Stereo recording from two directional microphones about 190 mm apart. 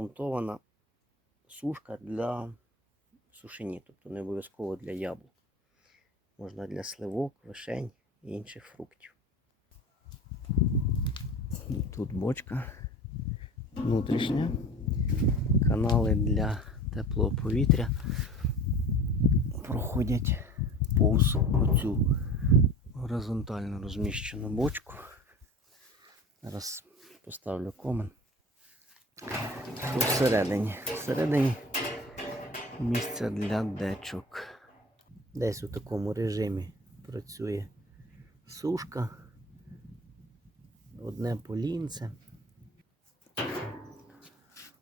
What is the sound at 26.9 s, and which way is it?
Speech, centre (ahead or behind).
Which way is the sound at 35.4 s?
15° right (ahead or behind).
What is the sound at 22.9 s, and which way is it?
Speech, centre (ahead or behind).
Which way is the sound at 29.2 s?
15° right (ahead or behind).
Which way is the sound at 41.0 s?
20° right (ahead or behind).